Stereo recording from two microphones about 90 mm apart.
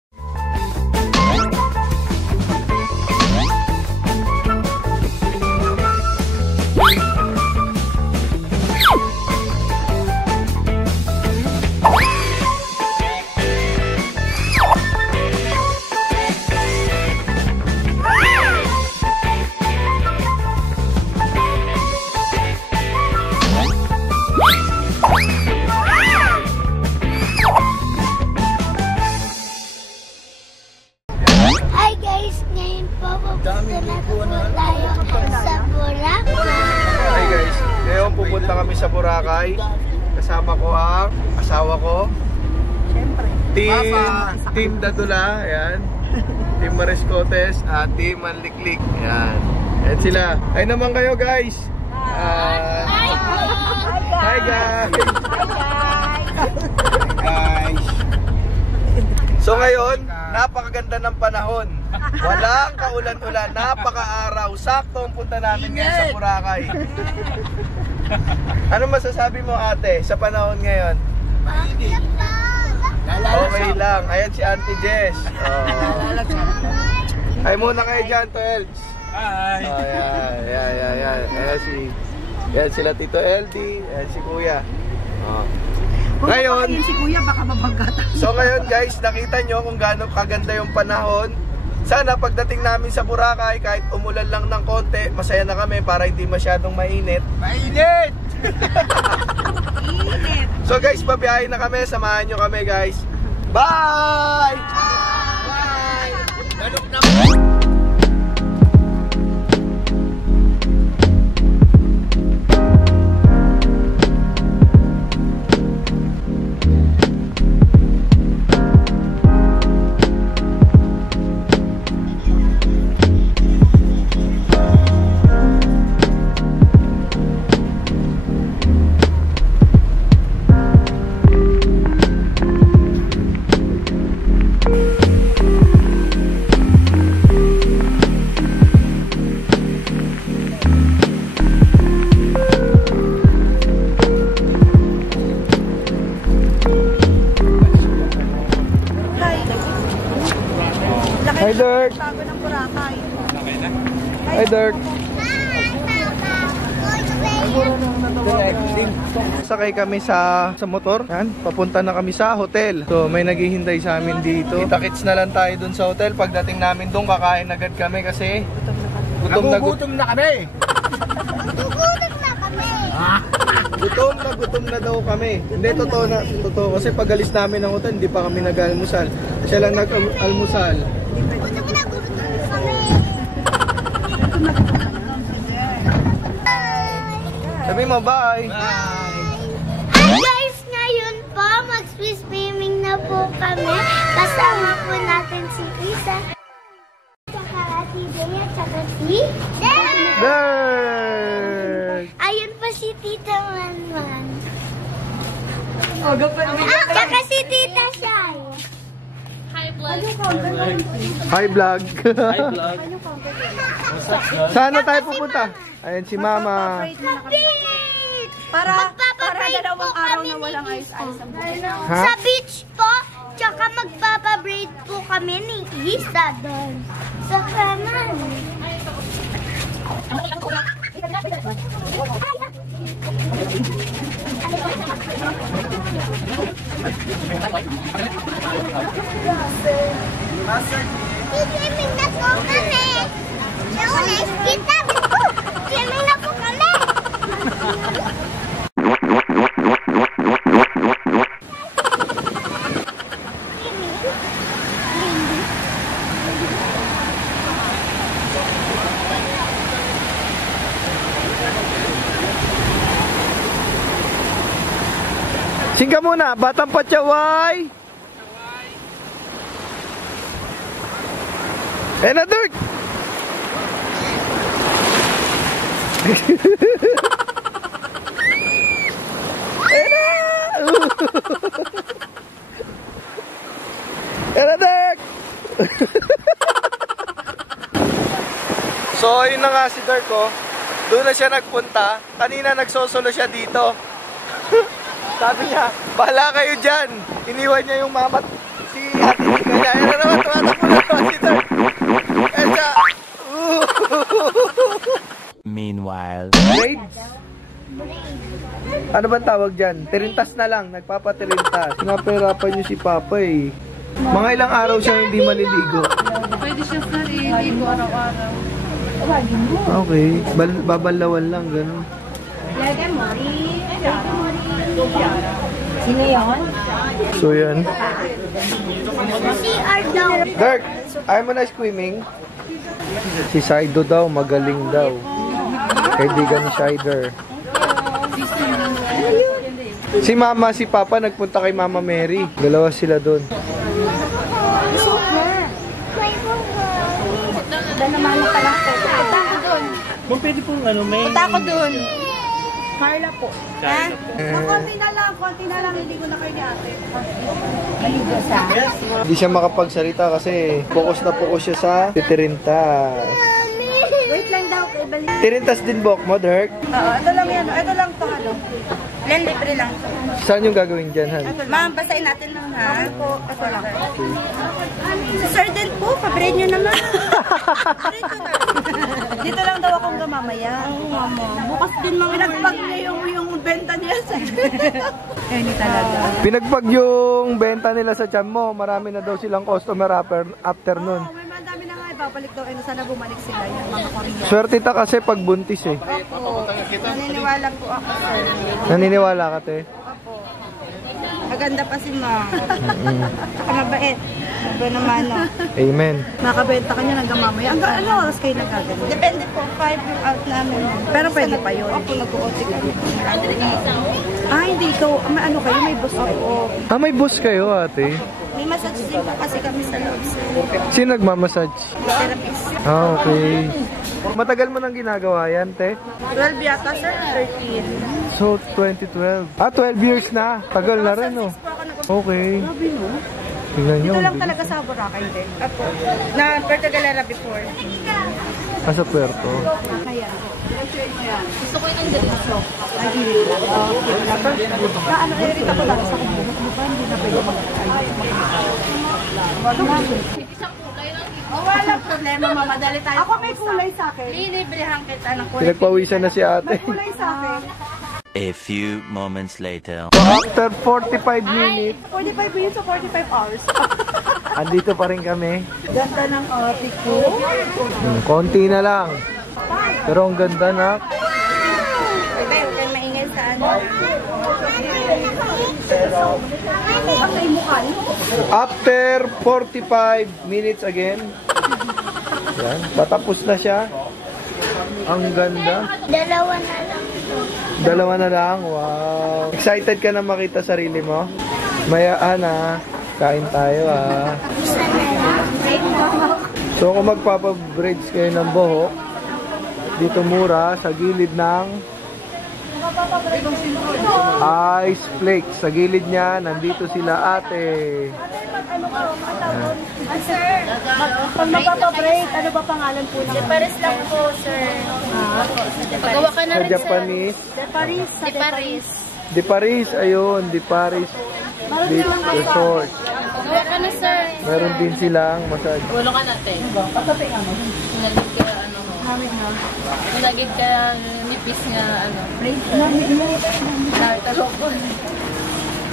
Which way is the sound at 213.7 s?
25° left (ahead or behind).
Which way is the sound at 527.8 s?
20° left (ahead or behind).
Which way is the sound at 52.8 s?
20° left (ahead or behind).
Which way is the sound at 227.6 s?
20° left (ahead or behind).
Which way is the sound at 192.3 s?
Centre (ahead or behind).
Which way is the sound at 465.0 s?
20° left (ahead or behind).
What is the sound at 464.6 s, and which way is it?
Speech, centre (ahead or behind).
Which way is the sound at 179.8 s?
25° left (ahead or behind).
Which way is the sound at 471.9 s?
20° right (ahead or behind).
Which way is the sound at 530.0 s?
20° left (ahead or behind).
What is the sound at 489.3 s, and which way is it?
Speech, 20° left (ahead or behind).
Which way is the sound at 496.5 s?
20° left (ahead or behind).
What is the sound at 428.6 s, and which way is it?
Speech, 70° left (ahead or behind).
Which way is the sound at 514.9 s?
20° left (ahead or behind).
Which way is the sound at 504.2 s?
15° left (ahead or behind).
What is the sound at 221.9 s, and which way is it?
A woman's voice, centre (ahead or behind).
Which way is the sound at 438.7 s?
20° left (ahead or behind).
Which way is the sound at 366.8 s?
20° right (ahead or behind).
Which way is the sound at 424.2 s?
5° right (ahead or behind).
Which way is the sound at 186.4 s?
20° left (ahead or behind).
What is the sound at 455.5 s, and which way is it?
Speech, 25° left (ahead or behind).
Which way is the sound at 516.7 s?
30° left (ahead or behind).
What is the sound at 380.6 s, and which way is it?
Speech, 25° right (ahead or behind).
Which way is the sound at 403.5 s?
15° right (ahead or behind).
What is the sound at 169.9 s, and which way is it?
Speech, 20° left (ahead or behind).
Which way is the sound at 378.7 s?
15° right (ahead or behind).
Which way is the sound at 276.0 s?
25° left (ahead or behind).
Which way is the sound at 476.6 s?
20° right (ahead or behind).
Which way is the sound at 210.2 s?
25° right (ahead or behind).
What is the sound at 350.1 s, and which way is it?
Speech, 30° right (ahead or behind).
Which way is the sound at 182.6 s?
25° left (ahead or behind).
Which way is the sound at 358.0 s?
20° left (ahead or behind).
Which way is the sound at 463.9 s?
20° left (ahead or behind).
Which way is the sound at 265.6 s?
20° left (ahead or behind).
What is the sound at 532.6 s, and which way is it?
Speech, 20° right (ahead or behind).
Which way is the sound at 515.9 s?
20° right (ahead or behind).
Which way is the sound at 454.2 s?
20° right (ahead or behind).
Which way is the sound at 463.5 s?
Centre (ahead or behind).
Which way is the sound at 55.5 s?
20° right (ahead or behind).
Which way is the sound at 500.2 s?
20° left (ahead or behind).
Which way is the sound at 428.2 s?
50° left (ahead or behind).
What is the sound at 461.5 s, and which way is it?
Speech, 25° left (ahead or behind).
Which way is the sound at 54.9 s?
Centre (ahead or behind).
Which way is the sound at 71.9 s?
15° right (ahead or behind).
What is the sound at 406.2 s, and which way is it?
Speech, 20° left (ahead or behind).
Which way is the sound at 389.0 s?
5° right (ahead or behind).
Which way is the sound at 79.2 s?
20° left (ahead or behind).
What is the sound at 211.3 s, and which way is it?
A child's voice, 20° left (ahead or behind).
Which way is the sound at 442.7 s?
20° right (ahead or behind).